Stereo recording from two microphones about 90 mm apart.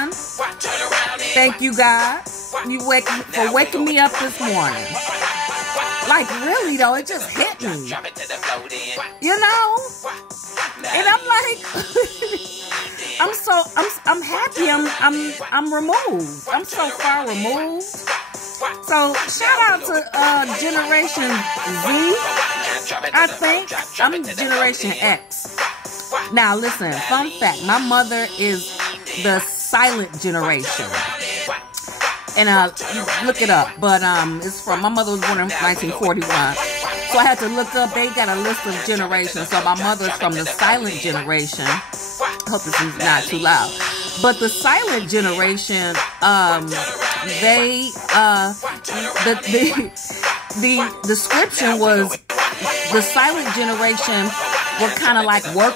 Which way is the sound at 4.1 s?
5° right (ahead or behind).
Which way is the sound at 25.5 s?
5° right (ahead or behind).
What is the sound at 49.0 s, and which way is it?
Music, centre (ahead or behind).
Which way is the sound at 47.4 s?
45° left (ahead or behind).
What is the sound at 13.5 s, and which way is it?
Speech, 35° left (ahead or behind).